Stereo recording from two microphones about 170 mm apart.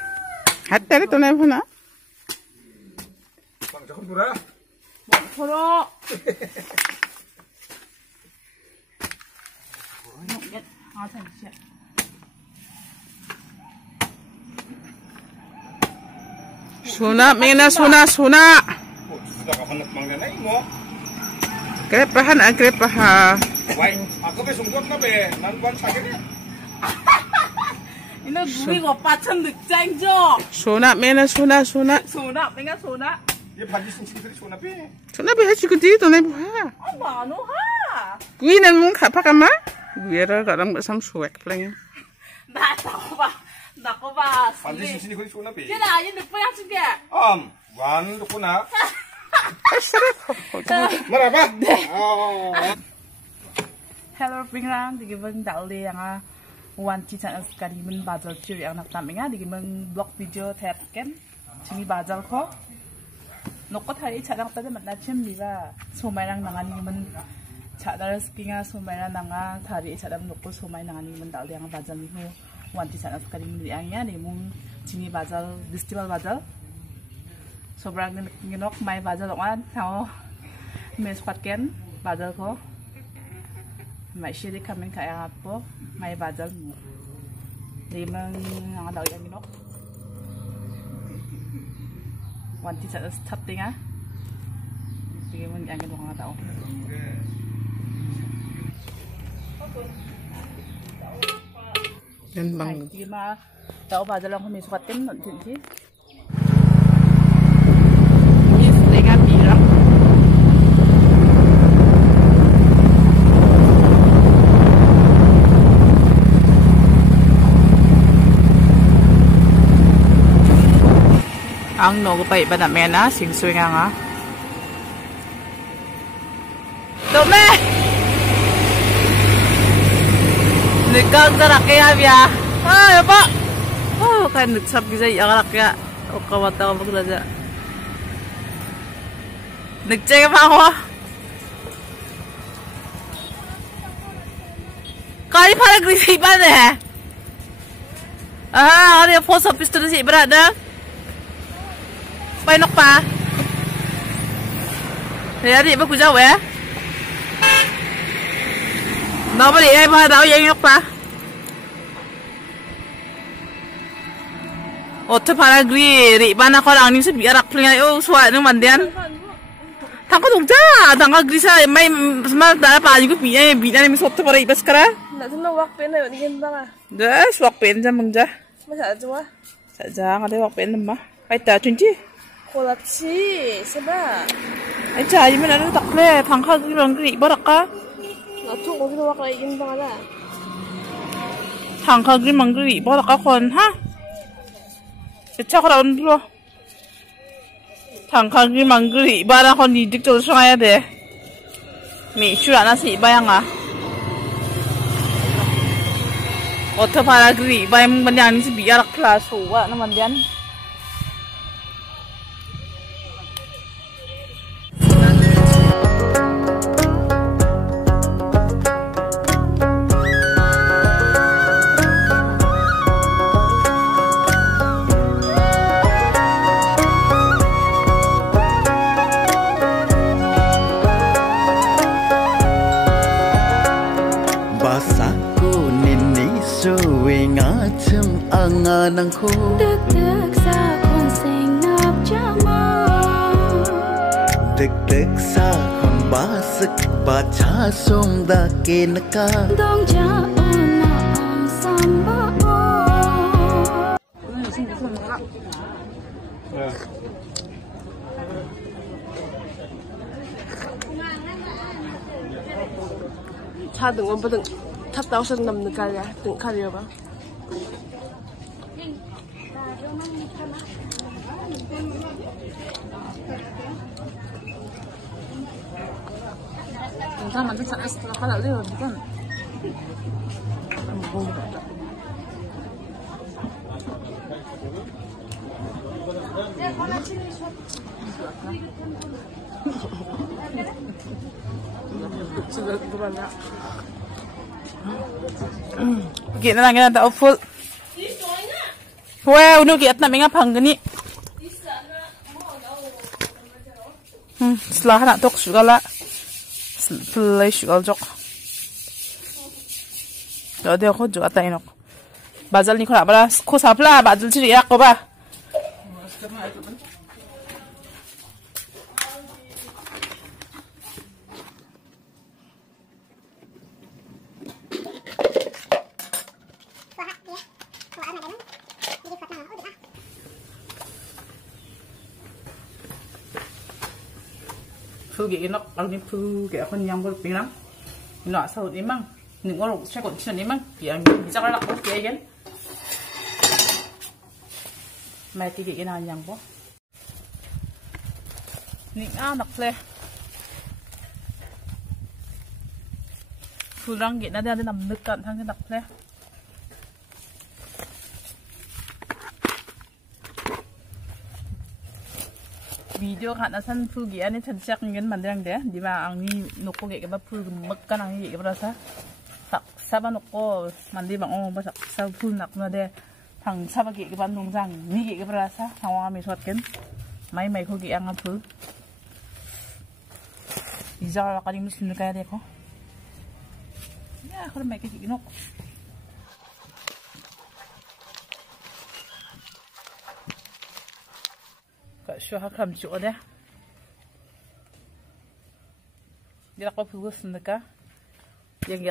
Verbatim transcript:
হাতটারে তো নাই ভানা যখন পুরা বড় আচ্ছা আচ্ছা সোনা মেনা সোনা সোনা Grab pahan ah grab paha. Why? Aku be sungkot na be, nan ban sakit ya. Ino gui ko pacan dikcang jo. Sona mena sona sona. Sona, menga sona. Ye bhaji singsi tadi sona be. Sona be haji kuti to nai buha. Apa no ha? Gui nan mung khapa kama? Gui ra garam sam suek pleng. Na tahu ba. Na ko ba. Bhaji singsi tadi sona be. Kena ye nuk pa yasin ke? Um, wan ko na. Marah Hello Pingran, di gimana dalde yang wan cincang sekali men bazar ciri yang nak taminga di gimana blog video tepken cimi bazar ko nokot hari cadang tadi mana cem diba somairang nangan gimana cadang skinga somairang nangan hari cadang nokot somai nangan gimana dalde yang bazar ni mu wan cincang sekali men diangnya ni mu cimi bazar festival bazar sobrang nginok mai bazar lokan tau mes patken bazar ko mai shiri kamen kaya apa mai bazar mu limang ada yang nginok wanti sa tapting ah sige mun yang nginok nga tao yan bang di ma tao bazar lang ko mes patken nanti ang no ko pa iba na mena singsoy nga nga tome nikang tarak kaya biya ay apa oh kan nitsap gisa iakarak kaya o kawata ka maglaja nagtsaya pa ako kaya parang grisipan eh ah ano yung post office to na si Ibrada Painok pa. Jadi ba kujaw eh? Nobody eh ba daw yung pa. Oto para gri ri ba na ko lang ni sa biarak plinga o suwa ng mandian. Tangko dongja, tangko gri sa may smart dara pa ko piye bina ni soto para ibas kara. Natin na wak pen na yun ba? Des wak pen jam mangja. Masa aja. Saja ngade wak pen ma. Ay ta twenty. Kolapsi, seba. Ay, chay, may ano takle, pangkag lang gri, barak ka. Nato ko ginawa ka igin ba nga. Pangkag gri manggri, barak ka kon, ha? Itsa ko raon bro. Pangkag gri manggri, barak kon nidik to sa kaya de. Mi sura nasi bayang ah. Oto para gri bayang banyan si biar kelas wa naman diyan. Nangko deg-deg sa kon sing nap jama deg-deg sa kon basak baca som da kenaka dong ja ona ang samba cha deng ba deng thap tao sang nam ka ya deng ka ya ba Tama din sa extra pala din kan. Kita lang kita tahu full. Wow, nu kita nak menga pang ni. Hmm, setelah nak tok segala. Flash galjok. Jadi aku juga tanya nak. Bazal ni kau nak beras? Kau sapla bazal ciri aku bah. Phu cái nó ăn cái phu cái con nhang con pin lắm nọ sau đấy mang những con lục xe còn chuyện đấy mang thì anh chắc là lọc ok chứ mày thì cái nào nhang quá những ăn nọc le phu răng cái nó ra để nằm nước cạn thang cái nọc le video kan asan phu gi ane chansak ngen mandang de di ba ang ni nokko ge ba phu mek kan ang ge ba sa tak saba nokko mandi bang ong ba sak sa phu nak na de thang saba ge ban nong jang ni ge ba sa thang mi sot ken mai mai ko ge ang phu iza ka ni musin ka de ko ya ko mai ke gi nok Sure, how come you order? Get up with the car.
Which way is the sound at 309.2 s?
65° right (ahead or behind).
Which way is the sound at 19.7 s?
60° left (ahead or behind).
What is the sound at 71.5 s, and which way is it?
Speech, 5° right (ahead or behind).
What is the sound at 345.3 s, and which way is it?
Speech, 15° right (ahead or behind).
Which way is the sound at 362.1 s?
25° right (ahead or behind).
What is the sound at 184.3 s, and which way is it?
Speech, 90° right.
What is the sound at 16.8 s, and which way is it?
Speech, centre (ahead or behind).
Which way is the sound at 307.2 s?
5° left (ahead or behind).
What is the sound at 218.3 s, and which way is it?
Music, centre (ahead or behind).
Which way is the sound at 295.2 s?
10° left (ahead or behind).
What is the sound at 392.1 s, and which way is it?
Speech, 10° right (ahead or behind).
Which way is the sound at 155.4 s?
10° right (ahead or behind).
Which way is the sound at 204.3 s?
55° left (ahead or behind).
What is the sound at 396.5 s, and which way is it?
Speech, 5° right (ahead or behind).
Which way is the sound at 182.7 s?
45° right (ahead or behind).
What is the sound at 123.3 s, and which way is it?
Speech, 15° right (ahead or behind).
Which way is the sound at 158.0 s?
90° right.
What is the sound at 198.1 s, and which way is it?
A man's voice, centre (ahead or behind).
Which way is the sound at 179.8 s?
15° right (ahead or behind).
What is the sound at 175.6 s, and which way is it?
Speech, 5° right (ahead or behind).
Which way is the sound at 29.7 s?
35° left (ahead or behind).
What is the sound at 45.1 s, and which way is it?
A man's voice, 30° left (ahead or behind).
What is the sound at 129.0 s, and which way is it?
Vehicle, 90° right.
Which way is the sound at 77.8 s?
5° right (ahead or behind).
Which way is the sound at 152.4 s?
5° right (ahead or behind).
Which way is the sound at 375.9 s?
Centre (ahead or behind).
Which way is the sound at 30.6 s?
5° right (ahead or behind).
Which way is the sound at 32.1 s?
5° left (ahead or behind).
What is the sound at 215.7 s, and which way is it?
Music, centre (ahead or behind).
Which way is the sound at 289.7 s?
Centre (ahead or behind).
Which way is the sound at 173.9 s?
15° right (ahead or behind).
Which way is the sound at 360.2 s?
5° right (ahead or behind).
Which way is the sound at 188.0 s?
40° left (ahead or behind).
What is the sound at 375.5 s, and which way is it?
Speech, 10° right (ahead or behind).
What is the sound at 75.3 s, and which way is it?
Speech, 10° right (ahead or behind).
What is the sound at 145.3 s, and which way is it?
Speech, 5° right (ahead or behind).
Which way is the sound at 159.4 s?
10° left (ahead or behind).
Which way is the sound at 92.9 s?
5° left (ahead or behind).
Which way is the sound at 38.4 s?
5° left (ahead or behind).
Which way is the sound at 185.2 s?
15° right (ahead or behind).